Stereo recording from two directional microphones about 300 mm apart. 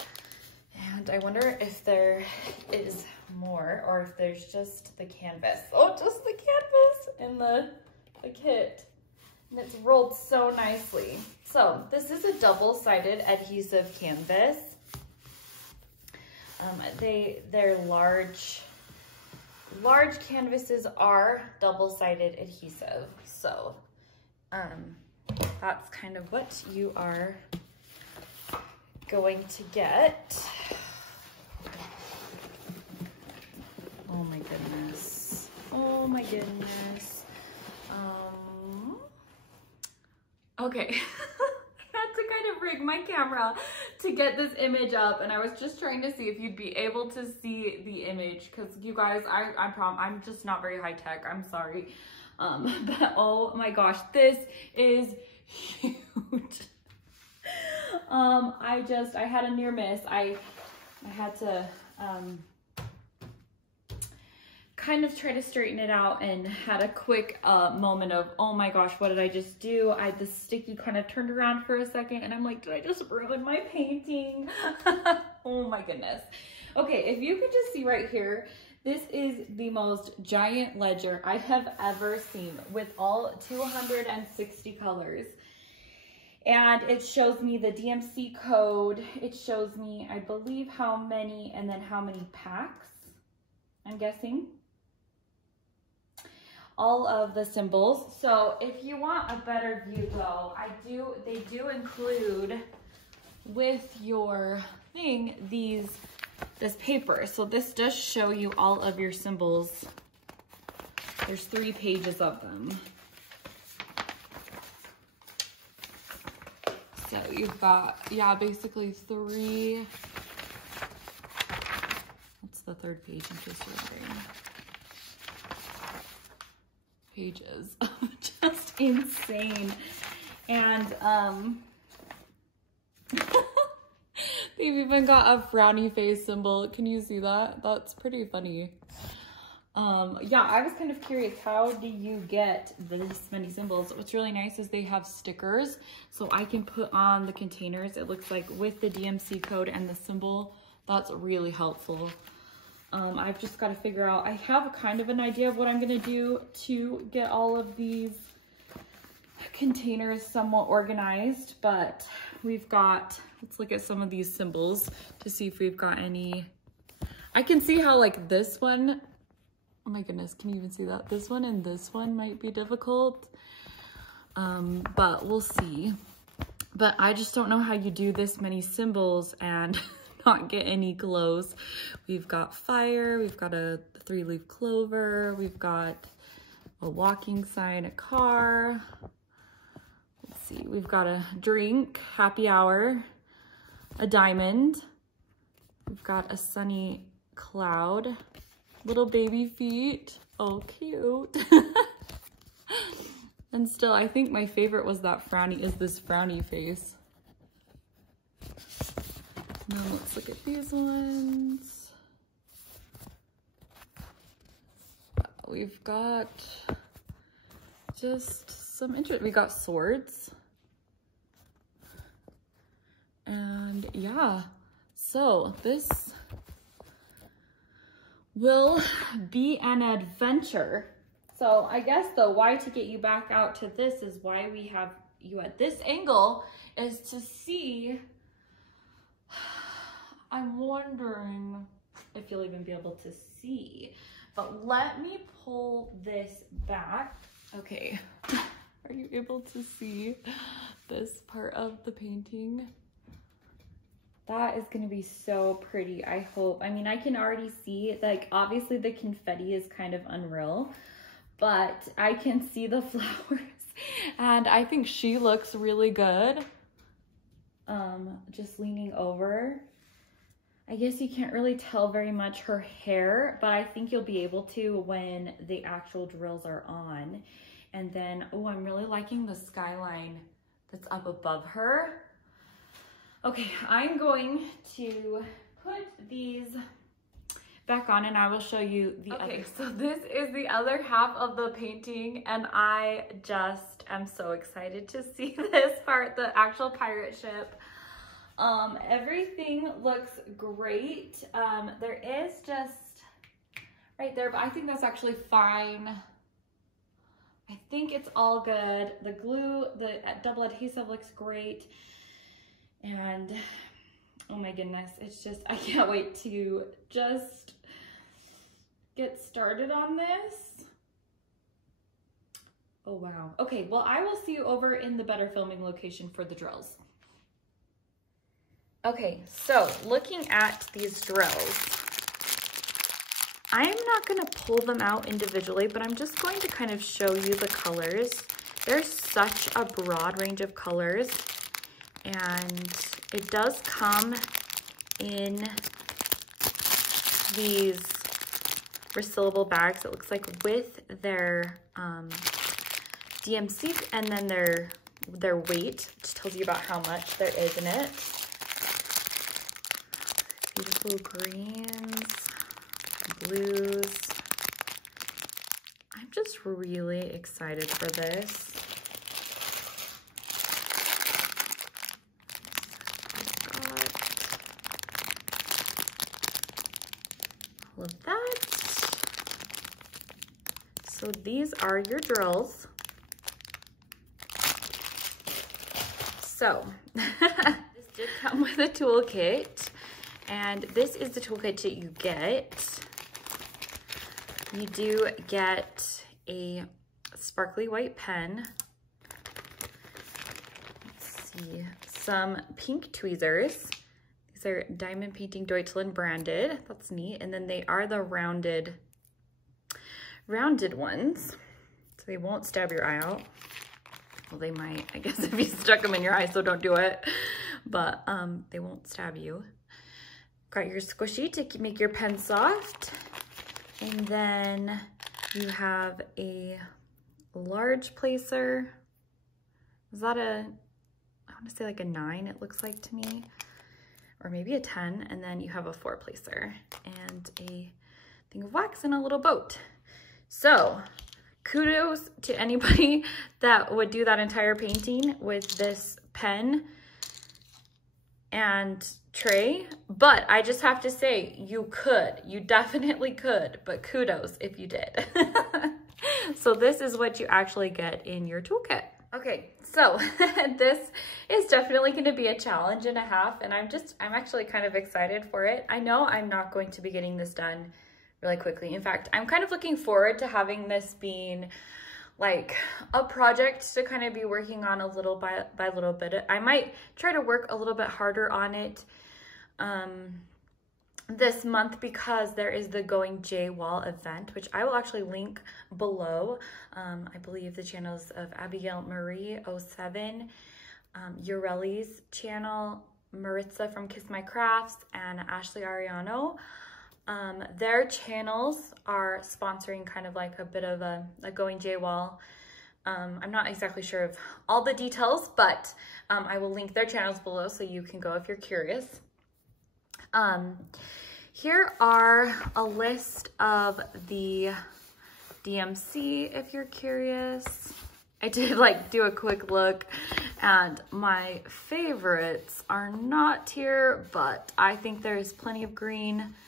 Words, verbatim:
And I wonder if there is more or if there's just the canvas. Oh, just the canvas in the, the kit. And it's rolled so nicely. So this is a double-sided adhesive canvas. Um, they, they're large, large canvases are double-sided adhesive. So um, that's kind of what you are going to get. Oh my goodness. Oh my goodness. Um, okay. I had to kind of rig my camera to get this image up, and I was just trying to see if you'd be able to see the image, because you guys, I, I prom I'm just not very high tech. I'm sorry. Um, but oh my gosh, this is huge. um, I just, I had a near miss. I, I had to, um, kind of try to straighten it out and had a quick uh, moment of, oh my gosh, what did I just do? I, the sticky kind of turned around for a second and I'm like, did I just ruin my painting? Oh my goodness. Okay, if you could just see right here, this is the most giant ledger I have ever seen with all two hundred sixty colors. And it shows me the D M C code. It shows me, I believe, how many and then how many packs, I'm guessing. All of the symbols. So if you want a better view though, I do, they do include with your thing, these, this paper. So this does show you all of your symbols. There's three pages of them. So you've got, yeah, basically three, what's the third page in case you're wondering? Pages of just insane. And um they've even got a frowny face symbol. Can you see that? That's pretty funny. Um yeah, I was kind of curious, how do you get this many symbols? What's really nice is they have stickers, so I can put on the containers, it looks like, with the D M C code and the symbol. That's really helpful. Um, I've just got to figure out, I have kind of an idea of what I'm going to do to get all of these containers somewhat organized, but we've got, let's look at some of these symbols to see if we've got any. I can see how like this one, oh my goodness, can you even see that? This one and this one might be difficult, um, but we'll see. But I just don't know how you do this many symbols and not get any close. We've got fire, we've got a three-leaf clover, we've got a walking sign, a car. Let's see, we've got a drink, happy hour, a diamond, we've got a sunny cloud, little baby feet, oh cute. And still, I think my favorite was that frowny, is this frowny face. Now let's look at these ones. We've got just some interest. We got swords. And yeah, so this will be an adventure. So I guess the why to get you back out to this is why we have you at this angle is to see. I'm wondering if you'll even be able to see, but let me pull this back. Okay, are you able to see this part of the painting? That is gonna be so pretty, I hope. I mean, I can already see, like, obviously the confetti is kind of unreal, but I can see the flowers and I think she looks really good. Um, just leaning over. I guess you can't really tell very much her hair, but I think you'll be able to when the actual drills are on. And then, oh, I'm really liking the skyline that's up above her. Okay, I'm going to put these back on and I will show you the okay, other. So this is the other half of the painting and I just am so excited to see this part, the actual pirate ship. Um, everything looks great. Um, there is just right there, but I think that's actually fine. I think it's all good. The glue, the double adhesive looks great. And oh my goodness, it's just, I can't wait to just get started on this. Oh wow. Okay, well, I will see you over in the better filming location for the drills. Okay, so looking at these drills, I'm not gonna pull them out individually, but I'm just going to kind of show you the colors. There's such a broad range of colors, and it does come in these resealable bags, it looks like, with their um, D M C and then their, their weight, which tells you about how much there is in it. Beautiful greens, blues. I'm just really excited for this. All of that. So these are your drills. So this did come with a toolkit. And this is the toolkit that you get. You do get a sparkly white pen. Let's see, some pink tweezers. These are Diamond Painting Deutschland branded. That's neat. And then they are the rounded, rounded ones. So they won't stab your eye out. Well, they might, I guess, if you stuck them in your eye, so don't do it. But um, they won't stab you. Got your squishy to make your pen soft. And then you have a large placer. Is that a, I want to say like a nine, it looks like to me, or maybe a ten. And then you have a four placer and a thing of wax and a little boat. So kudos to anybody that would do that entire painting with this pen and tray. But I just have to say, you could, you definitely could, but kudos if you did. So this is what you actually get in your toolkit. Okay, so this is definitely going to be a challenge and a half, and I'm just, I'm actually kind of excited for it. I know I'm not going to be getting this done really quickly. In fact, I'm kind of looking forward to having this being like a project to kind of be working on a little by, by little bit. I might try to work a little bit harder on it um, this month because there is the Going J Wall event, which I will actually link below. Um, I believe the channels of Abigail Marie oh seven, um, Ureli's channel, Maritza from Kiss My Crafts, and Ashley Ariano. Um, their channels are sponsoring kind of like a bit of a, a Going J Wall. Um, I'm not exactly sure of all the details, but um, I will link their channels below so you can go if you're curious. Um, here are a list of the D M C if you're curious. I did like do a quick look and my favorites are not here, but I think there's plenty of green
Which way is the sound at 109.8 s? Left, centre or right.
Centre.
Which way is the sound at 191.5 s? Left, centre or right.
Centre.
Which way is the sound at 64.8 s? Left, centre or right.
Left.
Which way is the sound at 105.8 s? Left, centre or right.
Centre.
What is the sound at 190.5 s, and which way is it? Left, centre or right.
Speech, centre.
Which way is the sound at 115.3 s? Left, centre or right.
Centre.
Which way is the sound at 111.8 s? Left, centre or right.
Centre.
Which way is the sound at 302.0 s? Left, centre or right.
Centre.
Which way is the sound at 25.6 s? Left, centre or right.
Centre.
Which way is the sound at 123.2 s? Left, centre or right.
Centre.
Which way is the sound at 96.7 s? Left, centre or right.
Centre.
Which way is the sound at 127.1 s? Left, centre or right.
Centre.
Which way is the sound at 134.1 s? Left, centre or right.
Centre.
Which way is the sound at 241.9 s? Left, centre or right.
Centre.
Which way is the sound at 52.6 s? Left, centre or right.
Left.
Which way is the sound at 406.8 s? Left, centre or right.
Centre.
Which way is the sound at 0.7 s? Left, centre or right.
Left.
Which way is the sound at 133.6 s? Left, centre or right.
Right.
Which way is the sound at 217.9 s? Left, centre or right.
Centre.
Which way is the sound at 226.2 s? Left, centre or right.
Centre.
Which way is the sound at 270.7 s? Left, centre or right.
Left.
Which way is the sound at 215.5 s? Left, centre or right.
Centre.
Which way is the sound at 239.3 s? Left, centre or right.
Centre.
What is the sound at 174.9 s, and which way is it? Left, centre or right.
Speech, centre.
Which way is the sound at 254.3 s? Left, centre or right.
Left.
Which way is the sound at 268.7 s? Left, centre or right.
Left.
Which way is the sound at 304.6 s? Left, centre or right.
Right.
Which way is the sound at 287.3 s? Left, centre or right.
Left.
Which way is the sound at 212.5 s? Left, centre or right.
Centre.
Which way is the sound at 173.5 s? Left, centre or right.
Centre.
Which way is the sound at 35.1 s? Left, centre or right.
Left.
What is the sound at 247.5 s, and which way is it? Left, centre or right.
Speech, left.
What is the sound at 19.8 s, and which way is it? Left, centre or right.
A woman's voice, left.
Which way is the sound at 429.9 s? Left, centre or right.
Centre.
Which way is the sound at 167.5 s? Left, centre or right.
Centre.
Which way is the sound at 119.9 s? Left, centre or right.
Centre.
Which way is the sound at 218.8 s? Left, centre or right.
Centre.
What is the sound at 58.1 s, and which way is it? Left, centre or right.
A woman's voice, left.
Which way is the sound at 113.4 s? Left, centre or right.
Centre.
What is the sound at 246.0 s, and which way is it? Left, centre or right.
A woman's voice, right.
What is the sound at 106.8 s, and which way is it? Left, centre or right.
Speech, right.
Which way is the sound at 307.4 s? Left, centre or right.
Centre.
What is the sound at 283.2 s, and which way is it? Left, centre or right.
Speech, centre.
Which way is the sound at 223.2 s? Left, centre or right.
Centre.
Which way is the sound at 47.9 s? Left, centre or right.
Centre.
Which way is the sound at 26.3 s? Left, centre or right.
Left.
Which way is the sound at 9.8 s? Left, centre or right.
Left.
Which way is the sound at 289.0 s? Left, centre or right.
Centre.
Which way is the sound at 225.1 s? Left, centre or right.
Centre.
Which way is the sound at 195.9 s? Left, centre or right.
Centre.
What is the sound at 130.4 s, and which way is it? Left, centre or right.
Speech, centre.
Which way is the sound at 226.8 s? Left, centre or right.
Centre.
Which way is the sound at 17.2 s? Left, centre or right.
Left.